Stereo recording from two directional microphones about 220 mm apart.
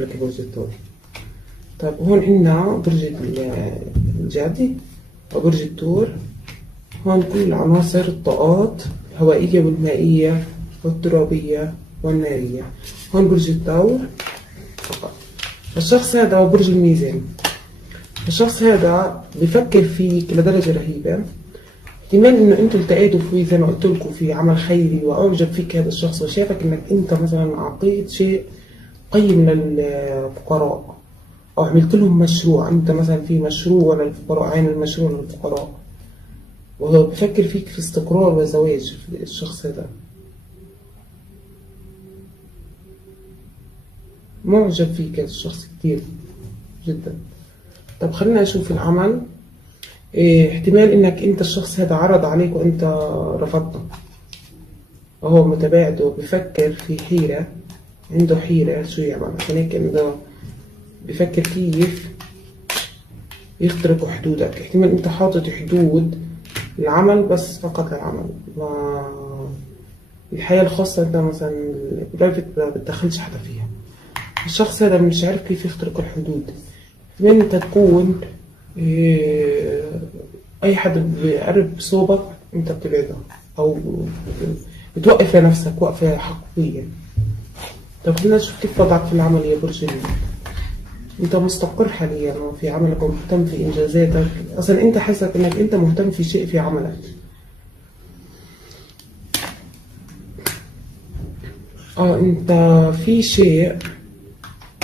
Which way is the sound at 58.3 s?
20° right (ahead or behind).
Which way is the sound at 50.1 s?
20° right (ahead or behind).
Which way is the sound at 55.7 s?
20° right (ahead or behind).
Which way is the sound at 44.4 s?
20° right (ahead or behind).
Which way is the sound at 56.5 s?
5° right (ahead or behind).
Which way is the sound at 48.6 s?
20° right (ahead or behind).